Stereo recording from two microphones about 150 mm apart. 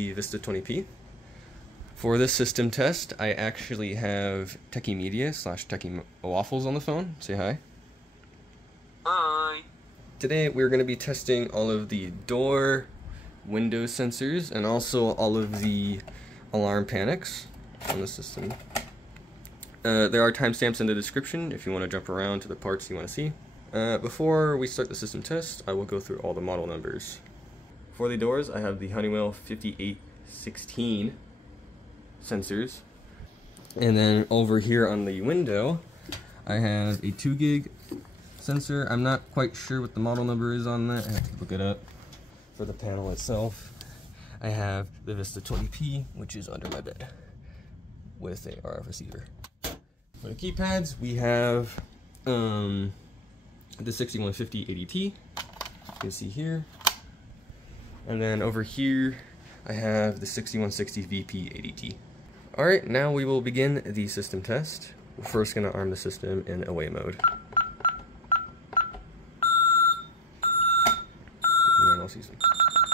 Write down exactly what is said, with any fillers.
Vista twenty P. For this system test, I actually have Techie Media slash Techie Waffles on the phone. Say hi. Hi. Today we're going to be testing all of the door, window sensors, and also all of the alarm panics on the system. Uh, there are timestamps in the description if you want to jump around to the parts you want to see. Uh, before we start the system test, I will go through all the model numbers. For the doors, I have the Honeywell fifty-eight sixteen sensors. And then over here on the window, I have a two gig sensor. I'm not quite sure what the model number is on that. I have to look it up. For the panel itself, I have the Vista twenty P, which is under my bed, with a R F receiver. For the keypads, we have um, the sixty-one fifty A D T, you can see here. And then over here, I have the sixty-one sixty V P A D T. Alright, now we will begin the system test. We're first going to arm the system in away mode. And then I'll see some.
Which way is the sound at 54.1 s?
15° left (ahead or behind).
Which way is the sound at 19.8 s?
10° left (ahead or behind).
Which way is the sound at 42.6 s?
25° left (ahead or behind).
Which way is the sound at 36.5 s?
5° left (ahead or behind).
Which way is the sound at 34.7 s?
10° left (ahead or behind).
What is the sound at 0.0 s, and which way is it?
Speech, 10° left (ahead or behind).